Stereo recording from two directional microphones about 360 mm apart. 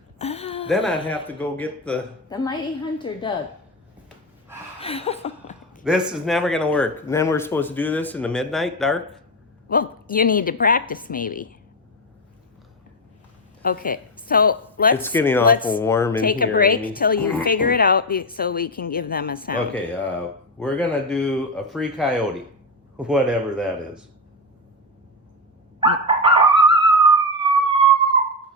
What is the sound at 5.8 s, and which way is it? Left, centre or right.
Speech, centre.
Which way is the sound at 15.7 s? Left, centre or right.
Centre.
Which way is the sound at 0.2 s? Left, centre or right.
Centre.